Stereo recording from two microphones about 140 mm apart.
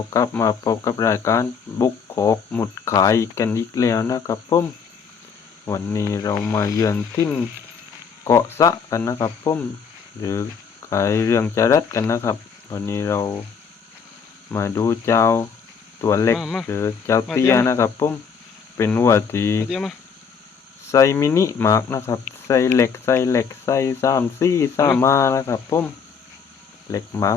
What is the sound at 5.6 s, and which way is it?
Speech, 20° left (ahead or behind).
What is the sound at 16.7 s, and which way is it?
Speech, 20° left (ahead or behind).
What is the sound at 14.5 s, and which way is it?
Speech, 20° left (ahead or behind).